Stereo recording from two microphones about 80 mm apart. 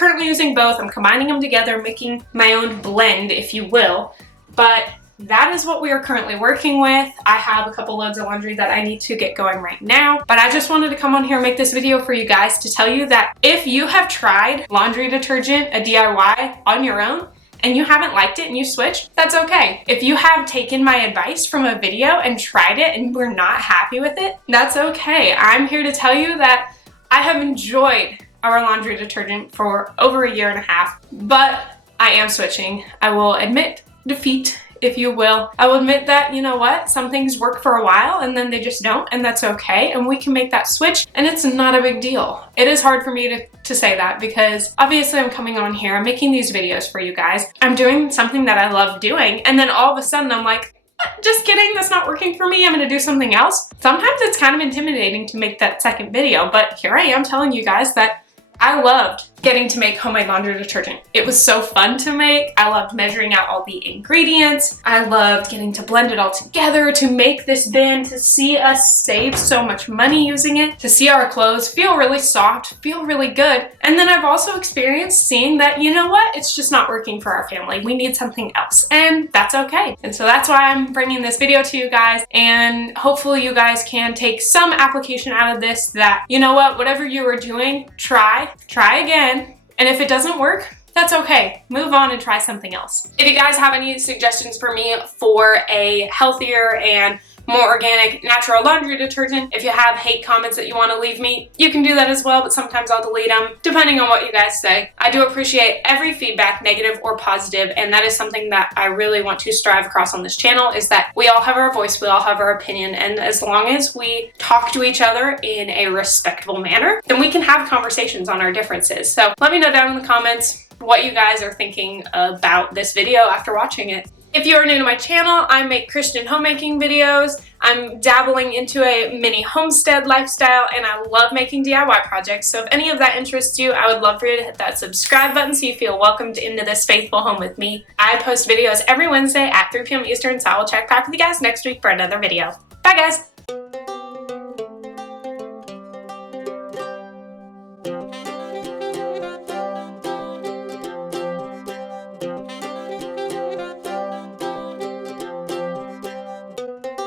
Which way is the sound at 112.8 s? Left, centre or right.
Right.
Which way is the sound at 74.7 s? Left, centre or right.
Right.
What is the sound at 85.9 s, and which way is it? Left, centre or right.
A woman's voice, centre.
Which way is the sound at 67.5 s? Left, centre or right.
Right.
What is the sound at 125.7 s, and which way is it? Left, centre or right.
A woman's voice, right.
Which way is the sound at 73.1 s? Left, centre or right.
Right.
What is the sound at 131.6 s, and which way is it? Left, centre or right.
A woman's voice, right.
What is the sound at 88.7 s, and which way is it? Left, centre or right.
A woman's voice, right.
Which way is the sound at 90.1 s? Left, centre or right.
Centre.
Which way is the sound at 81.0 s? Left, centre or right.
Centre.